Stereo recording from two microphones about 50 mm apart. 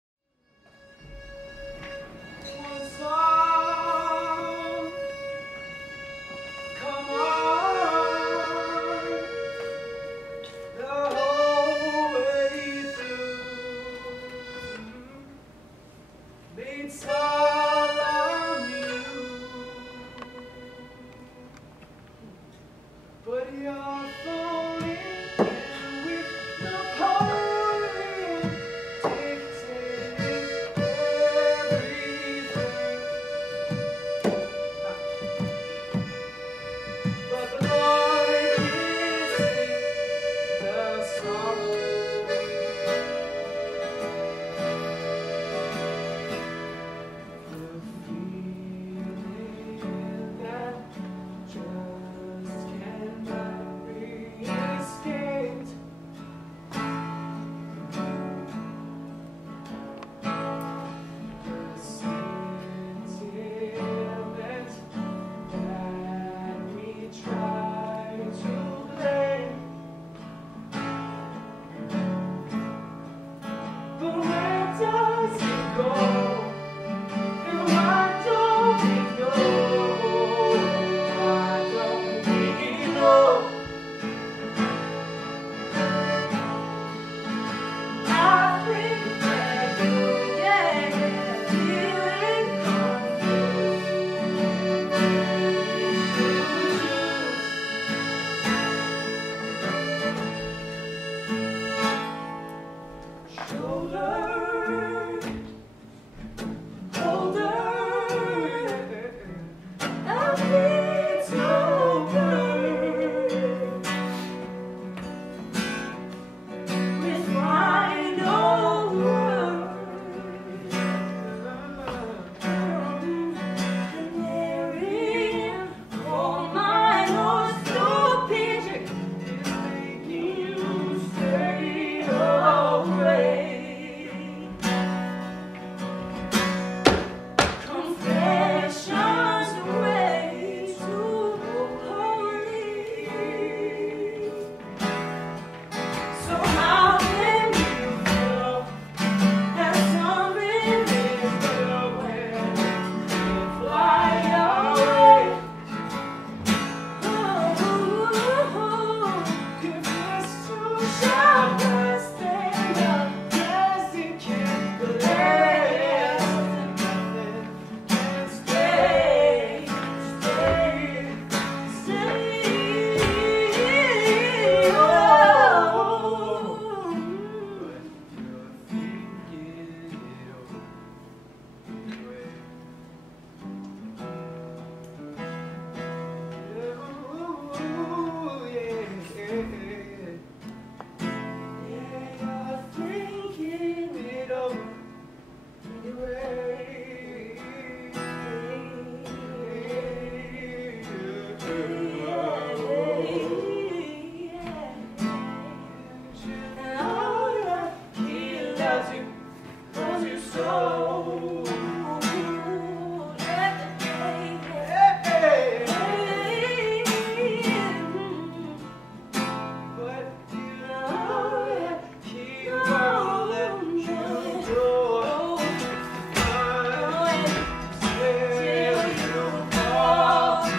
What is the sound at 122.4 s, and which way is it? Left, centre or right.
Music, centre.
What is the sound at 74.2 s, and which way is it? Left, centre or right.
Music, centre.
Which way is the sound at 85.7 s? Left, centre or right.
Centre.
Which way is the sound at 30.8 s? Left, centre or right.
Centre.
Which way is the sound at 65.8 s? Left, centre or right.
Centre.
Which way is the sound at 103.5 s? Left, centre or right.
Centre.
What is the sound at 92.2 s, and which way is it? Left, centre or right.
Music, centre.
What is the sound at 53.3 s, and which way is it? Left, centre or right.
Music, centre.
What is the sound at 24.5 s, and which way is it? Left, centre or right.
Music, centre.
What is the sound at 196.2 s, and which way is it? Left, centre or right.
Music, centre.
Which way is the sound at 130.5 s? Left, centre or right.
Centre.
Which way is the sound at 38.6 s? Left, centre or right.
Left.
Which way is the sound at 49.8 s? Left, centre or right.
Centre.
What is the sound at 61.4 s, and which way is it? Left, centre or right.
Music, centre.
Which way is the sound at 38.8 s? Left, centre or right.
Left.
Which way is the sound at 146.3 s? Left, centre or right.
Centre.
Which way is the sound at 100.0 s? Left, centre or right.
Centre.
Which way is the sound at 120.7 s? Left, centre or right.
Centre.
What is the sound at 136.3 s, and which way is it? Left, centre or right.
Music, centre.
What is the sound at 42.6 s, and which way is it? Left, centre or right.
Music, centre.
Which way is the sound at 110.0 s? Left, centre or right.
Centre.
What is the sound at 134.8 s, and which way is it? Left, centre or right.
Music, centre.